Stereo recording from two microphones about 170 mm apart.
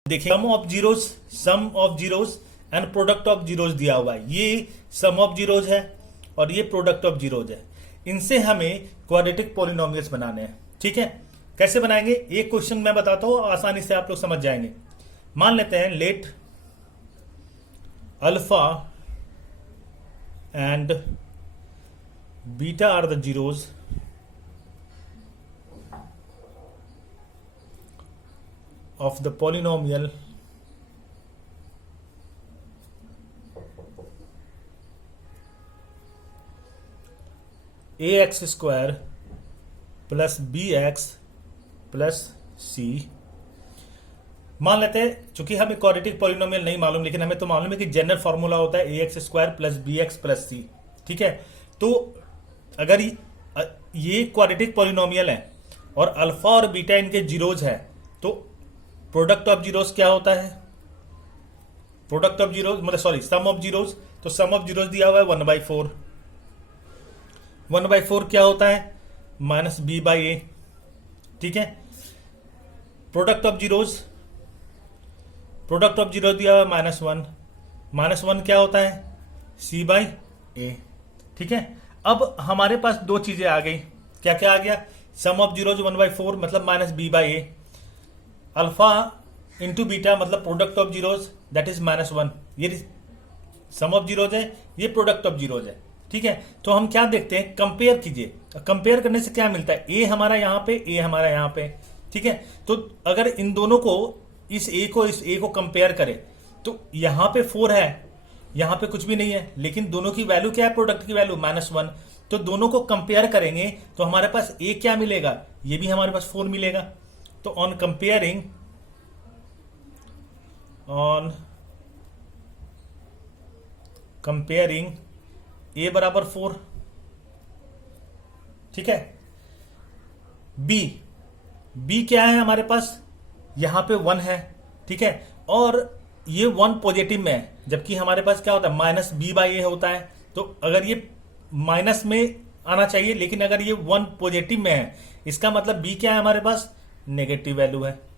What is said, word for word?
देखिए सम of zeros, some of zeros and product of zeros दिया हुआ है। ये सम ऑफ जीरोज है और ये प्रोडक्ट ऑफ जीरोज है। इनसे हमें क्वाड्रेटिक पॉलिनोमियल्स बनाने हैं। ठीक है, कैसे बनाएंगे एक क्वेश्चन मैं बताता हूं, आसानी से आप लोग समझ जाएंगे। मान लेते हैं let alpha and beta are the zeros of the polynomial ax square plus bx plus c। मान लेते हैं चूंकि हमें क्वाड्रेटिक पॉलिनोमियल नहीं मालूम, लेकिन हमें तो मालूम है कि जनरल फॉर्मूला होता है ए x square plus B x plus सी। ठीक है, तो अगर ये क्वाड्रेटिक पॉलिनोमियल है और अल्फा और बीटा इनके जीरोज है तो प्रोडक्ट ऑफ जीरोज क्या होता है? प्रोडक्ट ऑफ जीरोज मतलब सॉरी सम ऑफ जीरोज, तो सम ऑफ जीरोज दिया हुआ है one by four. One by four क्या होता है? माइनस बी बाई ए। ठीक है, product of zeros, product of zeros दिया हुआ है माइनस वन। माइनस वन क्या होता है? सी बाई ए। ठीक है, अब हमारे पास दो चीजें आ गई। क्या क्या आ गया? सम of zeros one by four मतलब minus B by A, alpha into beta मतलब product of zeros that is minus one. ये सम ऑफ जीरोज है, ये प्रोडक्ट ऑफ जीरोज है। ठीक है, तो हम क्या देखते हैं, कंपेयर कीजिए। कंपेयर करने से क्या मिलता है? ए हमारा यहां पे, ए हमारा यहां पे। ठीक है, तो अगर इन दोनों को, इस ए को इस ए को कंपेयर करें तो यहां पे फोर है, यहां पे कुछ भी नहीं है, लेकिन दोनों की वैल्यू क्या है? प्रोडक्ट की वैल्यू माइनस वन। तो दोनों को कंपेयर करेंगे तो हमारे पास ए क्या मिलेगा? ये भी हमारे पास फोर मिलेगा। तो ऑन कंपेयरिंग ऑन कंपेयरिंग ए बराबर फोर। ठीक है, बी, बी क्या है हमारे पास? यहां पे वन है। ठीक है, और ये वन पॉजिटिव में है, जबकि हमारे पास क्या होता है? माइनस बी बाई ए होता है। तो अगर ये माइनस में आना चाहिए, लेकिन अगर ये वन पॉजिटिव में है, इसका मतलब बी क्या है हमारे पास? नेगेटिव वैल्यू है।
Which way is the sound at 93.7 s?
40° right (ahead or behind).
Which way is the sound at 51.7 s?
50° right (ahead or behind).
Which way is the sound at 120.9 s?
40° right (ahead or behind).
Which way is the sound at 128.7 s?
35° right (ahead or behind).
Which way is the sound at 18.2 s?
40° right (ahead or behind).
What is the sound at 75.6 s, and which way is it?
A man's voice, 45° right (ahead or behind).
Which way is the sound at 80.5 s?
20° right (ahead or behind).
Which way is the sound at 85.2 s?
45° right (ahead or behind).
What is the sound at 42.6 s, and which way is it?
Speech, 30° right (ahead or behind).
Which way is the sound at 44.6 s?
40° right (ahead or behind).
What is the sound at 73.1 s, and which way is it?
A man's voice, 50° right (ahead or behind).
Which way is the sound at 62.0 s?
40° right (ahead or behind).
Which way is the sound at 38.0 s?
30° right (ahead or behind).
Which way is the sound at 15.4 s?
50° right (ahead or behind).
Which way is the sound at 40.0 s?
40° right (ahead or behind).